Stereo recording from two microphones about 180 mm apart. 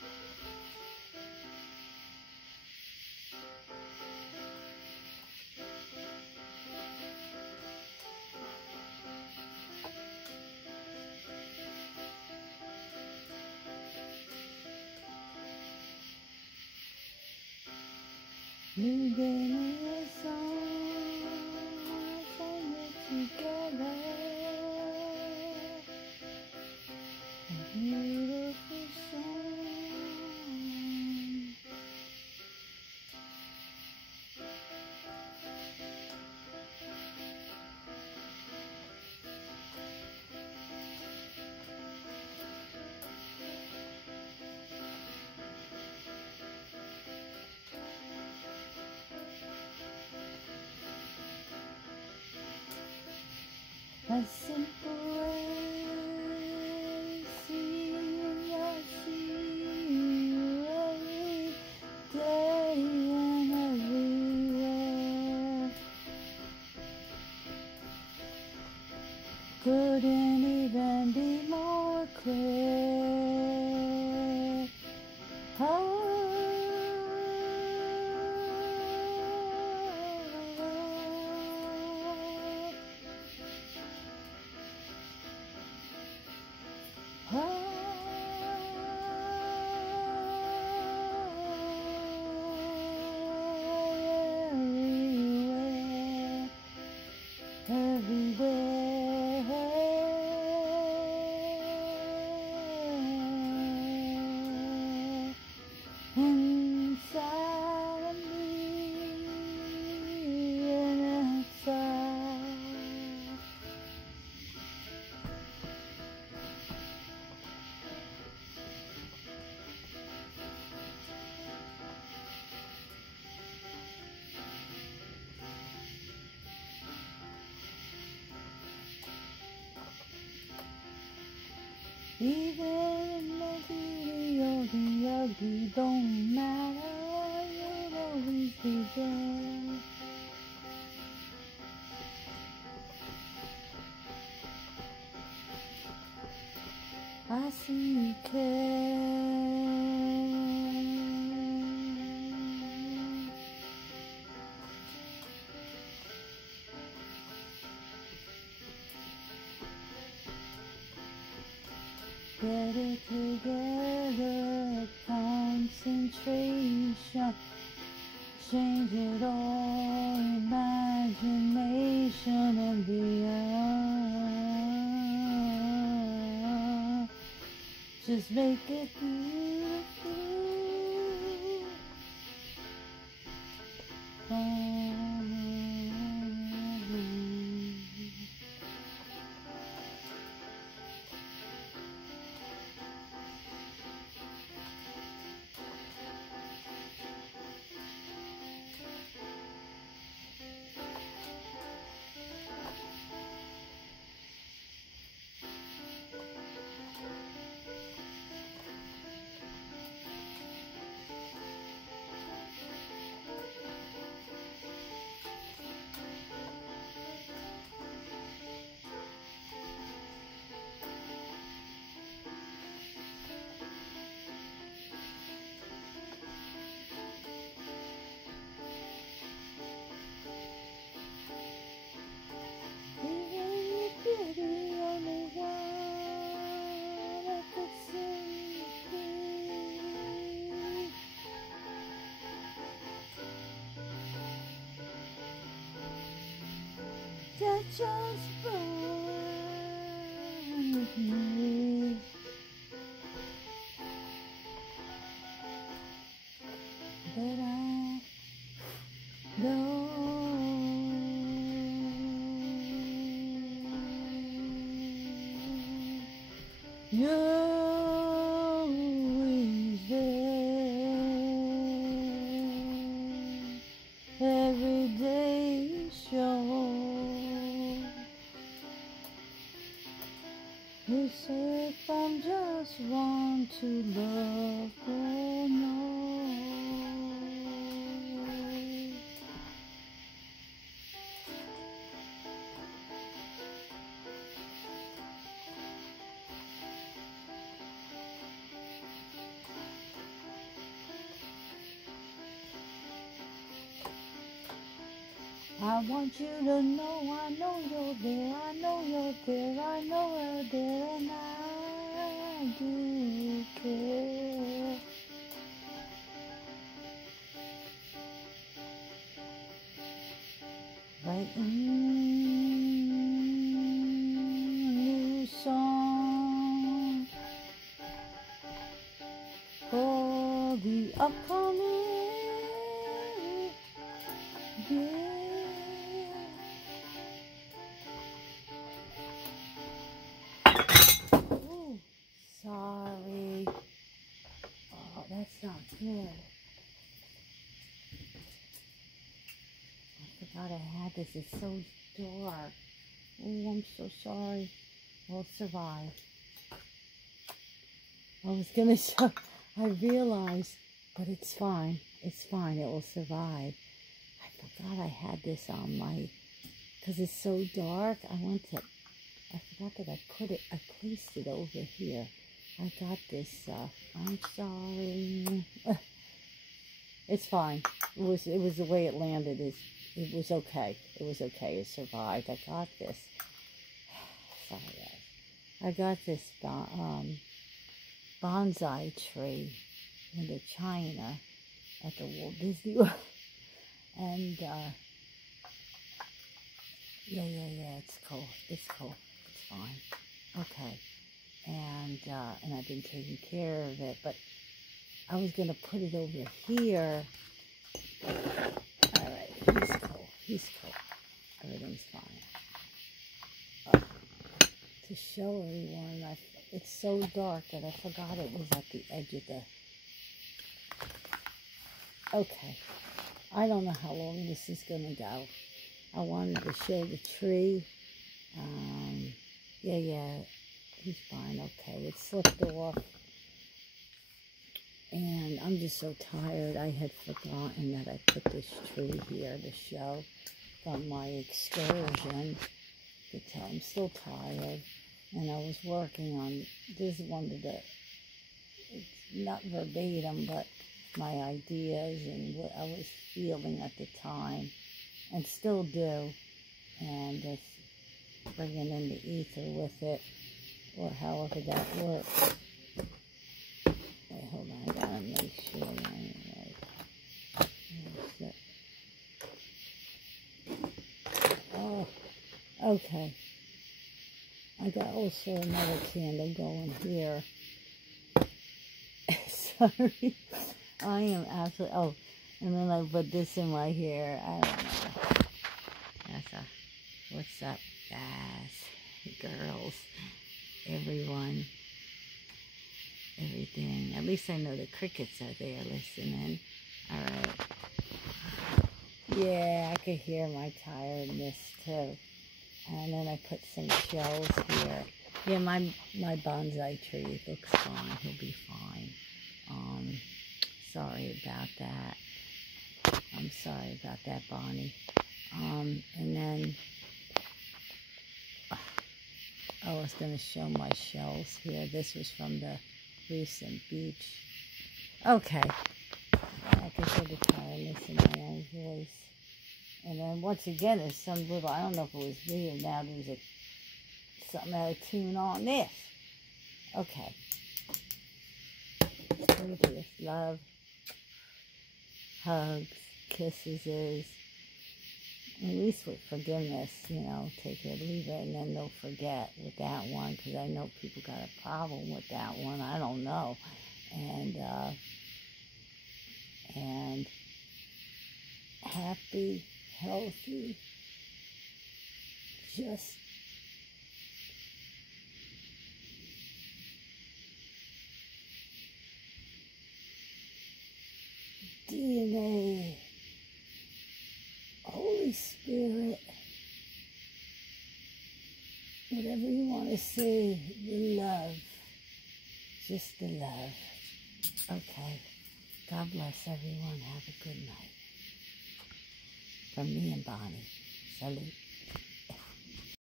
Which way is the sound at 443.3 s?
15° right (ahead or behind).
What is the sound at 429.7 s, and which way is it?
Speech, 5° right (ahead or behind).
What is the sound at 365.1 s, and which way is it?
Speech, 10° right (ahead or behind).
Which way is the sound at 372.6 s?
20° right (ahead or behind).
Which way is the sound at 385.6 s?
10° right (ahead or behind).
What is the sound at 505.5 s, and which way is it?
Speech, centre (ahead or behind).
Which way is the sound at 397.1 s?
10° right (ahead or behind).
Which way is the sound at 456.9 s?
Centre (ahead or behind).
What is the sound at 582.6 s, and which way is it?
Speech, 15° right (ahead or behind).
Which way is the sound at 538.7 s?
60° right (ahead or behind).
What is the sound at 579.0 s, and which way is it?
Speech, 15° right (ahead or behind).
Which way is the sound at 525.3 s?
Centre (ahead or behind).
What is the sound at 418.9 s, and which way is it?
Snake, 5° right (ahead or behind).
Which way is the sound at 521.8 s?
25° right (ahead or behind).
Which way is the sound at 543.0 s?
15° right (ahead or behind).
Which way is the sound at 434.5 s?
20° right (ahead or behind).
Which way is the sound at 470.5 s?
55° right (ahead or behind).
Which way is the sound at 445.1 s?
10° right (ahead or behind).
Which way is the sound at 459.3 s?
15° right (ahead or behind).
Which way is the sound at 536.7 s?
Centre (ahead or behind).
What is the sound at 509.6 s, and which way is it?
Speech, 10° right (ahead or behind).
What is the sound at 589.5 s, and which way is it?
Speech, 5° left (ahead or behind).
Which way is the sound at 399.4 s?
5° right (ahead or behind).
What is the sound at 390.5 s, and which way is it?
Speech, 10° right (ahead or behind).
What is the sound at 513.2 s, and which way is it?
Speech, 15° right (ahead or behind).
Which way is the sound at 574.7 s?
10° right (ahead or behind).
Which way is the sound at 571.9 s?
15° right (ahead or behind).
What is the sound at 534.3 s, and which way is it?
Speech, 10° left (ahead or behind).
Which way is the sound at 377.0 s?
10° right (ahead or behind).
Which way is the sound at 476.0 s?
15° right (ahead or behind).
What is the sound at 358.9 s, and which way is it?
Speech, 5° right (ahead or behind).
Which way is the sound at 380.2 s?
20° right (ahead or behind).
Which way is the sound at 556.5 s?
5° right (ahead or behind).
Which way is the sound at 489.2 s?
10° right (ahead or behind).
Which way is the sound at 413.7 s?
15° right (ahead or behind).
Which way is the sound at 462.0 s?
55° right (ahead or behind).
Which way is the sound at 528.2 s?
5° right (ahead or behind).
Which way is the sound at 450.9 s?
15° right (ahead or behind).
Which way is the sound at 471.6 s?
35° right (ahead or behind).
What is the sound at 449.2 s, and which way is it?
Speech, 10° right (ahead or behind).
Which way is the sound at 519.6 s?
20° right (ahead or behind).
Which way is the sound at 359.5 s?
20° right (ahead or behind).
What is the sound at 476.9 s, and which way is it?
Speech, 20° right (ahead or behind).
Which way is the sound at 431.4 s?
Centre (ahead or behind).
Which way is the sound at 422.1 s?
20° right (ahead or behind).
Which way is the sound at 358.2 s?
20° right (ahead or behind).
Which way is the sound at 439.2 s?
15° right (ahead or behind).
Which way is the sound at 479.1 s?
15° right (ahead or behind).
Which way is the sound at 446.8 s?
Centre (ahead or behind).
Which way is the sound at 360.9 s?
15° right (ahead or behind).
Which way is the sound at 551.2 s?
5° right (ahead or behind).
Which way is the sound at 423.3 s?
15° right (ahead or behind).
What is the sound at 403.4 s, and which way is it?
Speech, 15° right (ahead or behind).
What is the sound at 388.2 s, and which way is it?
Speech, centre (ahead or behind).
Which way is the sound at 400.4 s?
Centre (ahead or behind).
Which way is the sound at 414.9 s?
15° right (ahead or behind).